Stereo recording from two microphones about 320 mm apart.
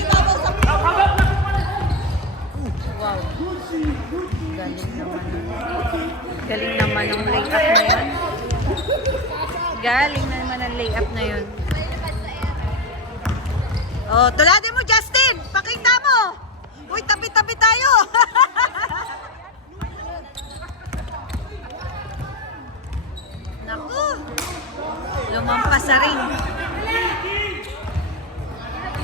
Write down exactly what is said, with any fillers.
Wow. Galing naman. Galing naman ng layup na yun. Galing naman ang layup na yun. Oh, tuladin mo, Justin! Pakita mo! Uy, tabi-tabi tayo! Naku! Lumampas na rin.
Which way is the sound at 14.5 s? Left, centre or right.
Centre.